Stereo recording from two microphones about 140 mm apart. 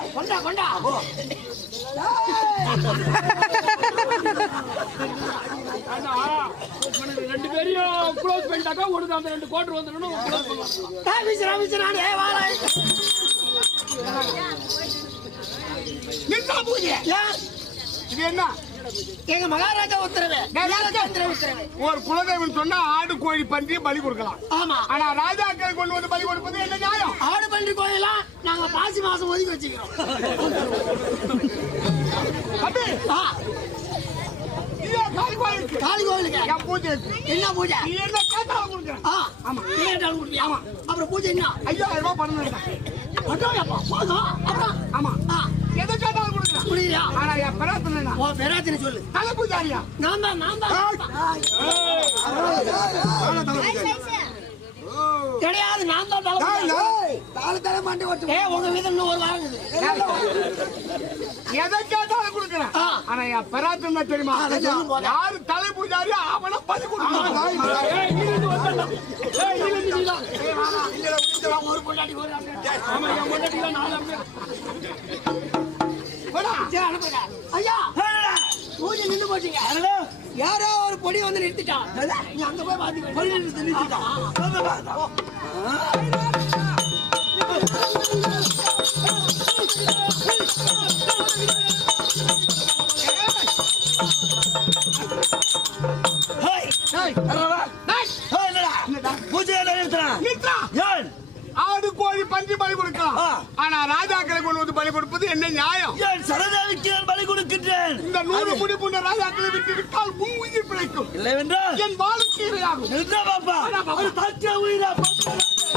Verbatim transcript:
கொண்டா கொண்டா ரெண்டு பேரையும் க்ளோஸ் பண்ணிட்டாக்கா ஒன்று அந்த ரெண்டு கோட்டர் வந்துடணும். இது என்ன எங்க மகாராஜா உத்தரவு, ஒரு குலதெய்வம் சொன்னா ஆடு கோழி பன்றி பலி கொடுக்கலாம். ஆமா, ஆனா ராஜாக்கள் கொண்டு வந்து பலி கொடுப்பது என்ன நியாயம்? ஆடு பன்றி கோயிலாம் நாங்க பாசி மாசம் ஒதுக்கி வச்சுக்கிறோம். காளி கோயிலுக்கு என்ன பூஜை? என்ன கேட்டாலும் கொடுக்குறேன். ஆமா, கேட்டாலும் கொடுப்பியா? ஆமா. அப்புறம் பூஜை என்ன? ஐயாயிரம் ரூபாய் பணம் போதும். அப்புறம் ஆமா எதை கேட்டாலும் கொடுக்குறேன். புரியுதா? ஆனா என் பெராத்தனை ஓ பெராத்தனை சொல்லு. தலை பூஜாரியா? நான் தான் நான் தான் கிடையாது. நான் தான் தலை தலை தலை மாட்டி வச்சு உங்க வீதம் இன்னும் ஒரு வாரம் எதை கேட்டாலும் கொடுக்குறேன். ஆனா என் பெராத்தனை தெரியுமா? யாரு தலை பூஜாரியா அவனை பதி கொடுக்கணும். ஒரு பொண்டாட்டி ஒரு ஐயா பூஜை நின்று போச்சுங்க. யாரோ ஒரு பொடி வந்து நிறுத்திட்டான். நீ அங்க போய் பாத்து நிறுத்திட்டான். பூஜை ஆடு கோழி பன்றி பலி கொடுக்கலாம். ஆனா ராஜாக்களை கொண்டு வந்து பலி கொடுப்பது என்ன நியாயம்? சரதாவிக்கு பலி கொடுக்கின்றேன். இந்த நூறு முடி புண்ட ராஜாக்களை விட்டு விட்டால் உன் உயிர் பிழைக்கும். இல்லைவென்றால் என் வாழ்க்கை இரையாகும். பாப்பா தாக்கிய உயிரா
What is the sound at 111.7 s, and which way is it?
A man's voice, centre (ahead or behind).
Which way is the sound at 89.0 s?
20° right (ahead or behind).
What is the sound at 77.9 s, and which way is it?
Wind chime, 15° left (ahead or behind).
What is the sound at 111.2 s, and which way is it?
Speech, 40° left (ahead or behind).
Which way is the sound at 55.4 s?
35° left (ahead or behind).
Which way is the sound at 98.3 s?
35° left (ahead or behind).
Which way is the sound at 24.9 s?
10° left (ahead or behind).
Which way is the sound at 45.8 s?
10° left (ahead or behind).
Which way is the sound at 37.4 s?
15° left (ahead or behind).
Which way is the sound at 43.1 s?
15° left (ahead or behind).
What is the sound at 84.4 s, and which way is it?
Speech, 25° left (ahead or behind).